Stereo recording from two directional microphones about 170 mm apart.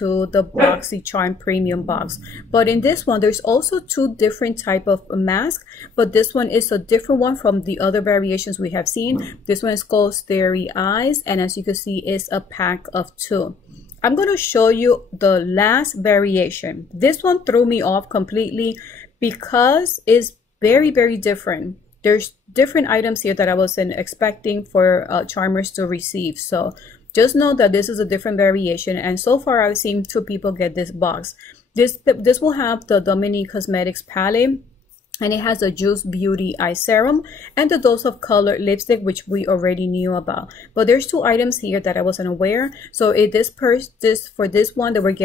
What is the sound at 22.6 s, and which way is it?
Speech, 15° left (ahead or behind).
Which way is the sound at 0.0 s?
15° left (ahead or behind).